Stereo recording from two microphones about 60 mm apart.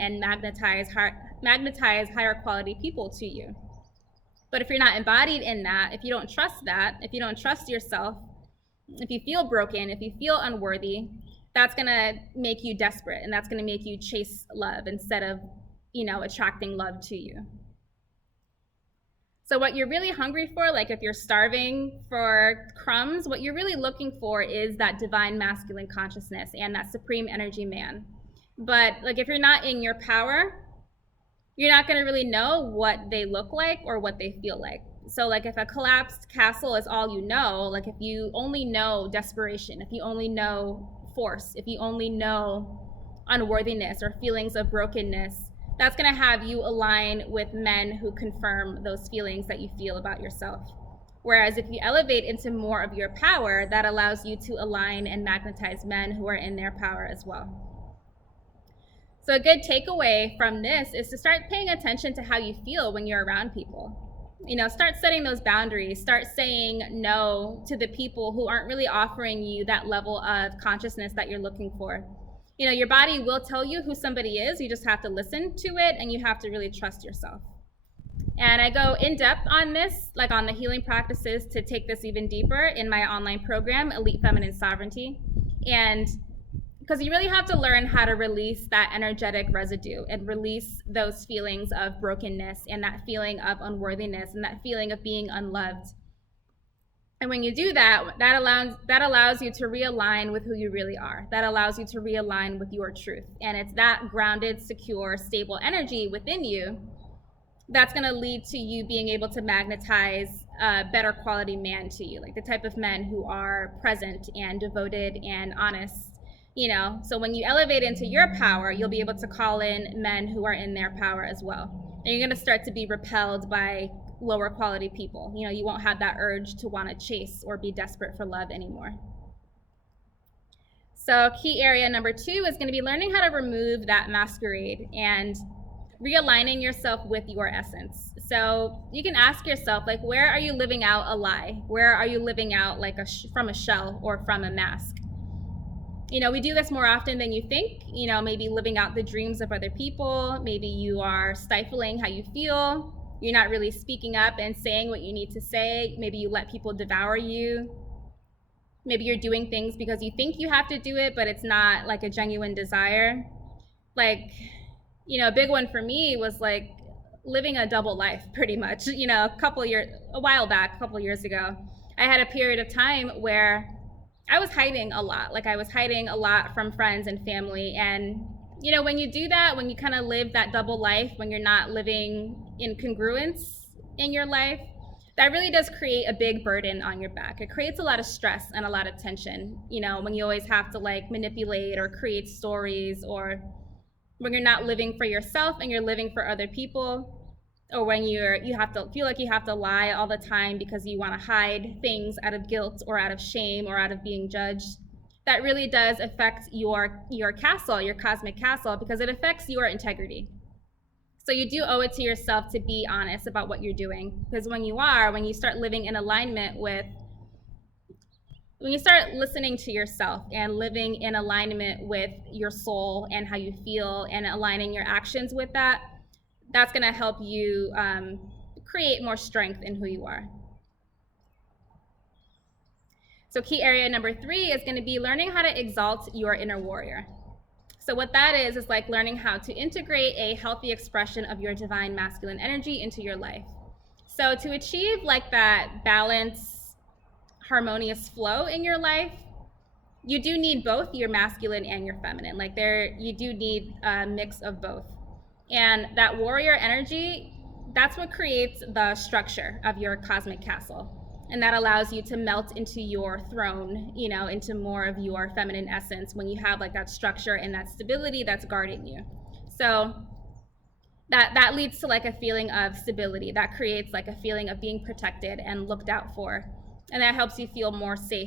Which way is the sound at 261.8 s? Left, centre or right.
Right.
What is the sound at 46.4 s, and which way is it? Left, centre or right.
A woman's voice, right.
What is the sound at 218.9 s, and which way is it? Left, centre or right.
A woman's voice, right.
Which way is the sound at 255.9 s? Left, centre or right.
Right.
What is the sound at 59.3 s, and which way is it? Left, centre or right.
A woman's voice, right.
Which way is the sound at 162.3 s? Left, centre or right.
Right.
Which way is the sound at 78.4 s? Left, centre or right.
Right.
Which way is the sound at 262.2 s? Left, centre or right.
Right.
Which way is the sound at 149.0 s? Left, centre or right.
Right.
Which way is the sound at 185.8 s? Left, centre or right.
Right.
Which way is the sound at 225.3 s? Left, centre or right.
Right.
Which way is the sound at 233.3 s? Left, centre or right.
Right.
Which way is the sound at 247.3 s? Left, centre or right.
Right.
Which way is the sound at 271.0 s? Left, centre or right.
Right.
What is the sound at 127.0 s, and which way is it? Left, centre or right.
A woman's voice, right.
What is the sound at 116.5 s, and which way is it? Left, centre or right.
A woman's voice, right.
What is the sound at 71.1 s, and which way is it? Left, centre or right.
A woman's voice, right.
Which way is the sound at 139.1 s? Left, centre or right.
Right.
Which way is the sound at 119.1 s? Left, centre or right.
Right.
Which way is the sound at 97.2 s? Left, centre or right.
Right.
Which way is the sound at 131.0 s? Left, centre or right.
Right.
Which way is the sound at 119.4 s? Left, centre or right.
Right.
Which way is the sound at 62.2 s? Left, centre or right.
Right.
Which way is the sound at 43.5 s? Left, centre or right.
Right.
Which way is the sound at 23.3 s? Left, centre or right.
Right.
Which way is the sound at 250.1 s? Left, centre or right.
Right.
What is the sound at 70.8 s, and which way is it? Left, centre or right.
A woman's voice, right.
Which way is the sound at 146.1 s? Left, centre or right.
Right.